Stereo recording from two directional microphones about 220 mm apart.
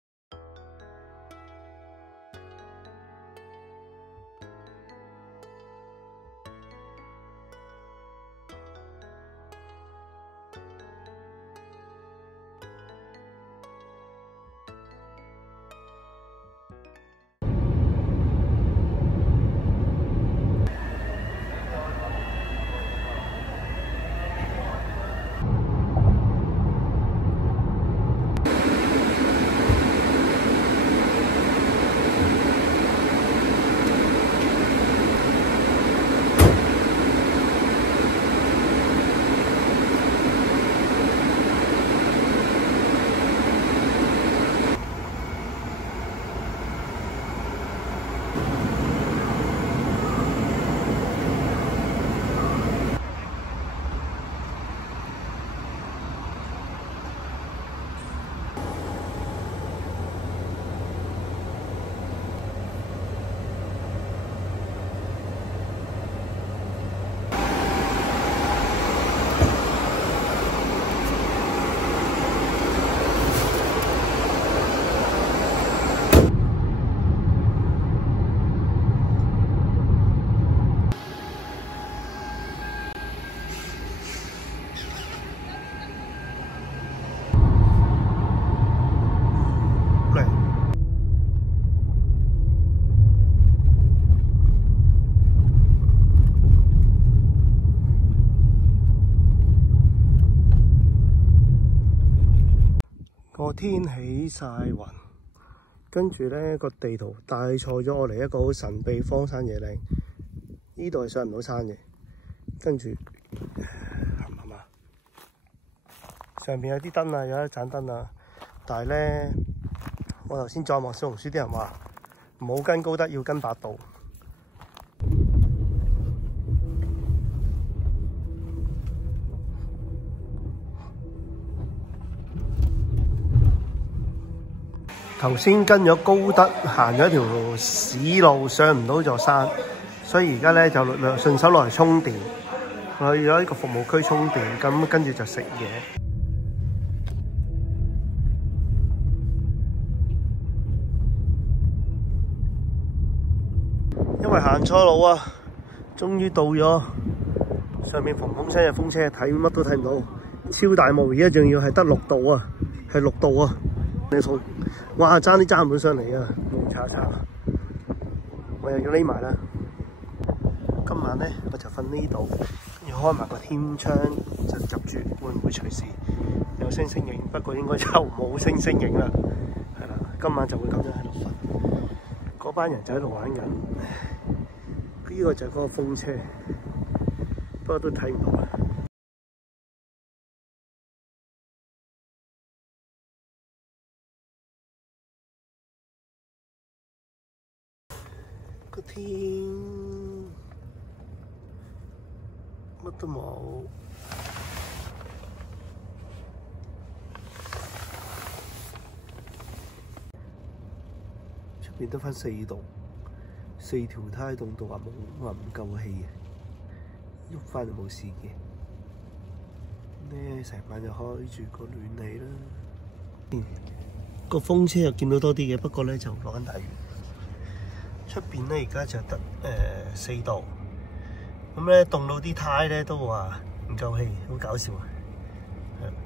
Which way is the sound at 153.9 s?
5° left (ahead or behind).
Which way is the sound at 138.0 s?
20° left (ahead or behind).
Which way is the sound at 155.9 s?
5° left (ahead or behind).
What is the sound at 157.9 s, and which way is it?
Speech, 10° left (ahead or behind).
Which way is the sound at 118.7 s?
15° left (ahead or behind).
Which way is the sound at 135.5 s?
15° left (ahead or behind).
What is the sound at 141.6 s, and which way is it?
Speech, 15° left (ahead or behind).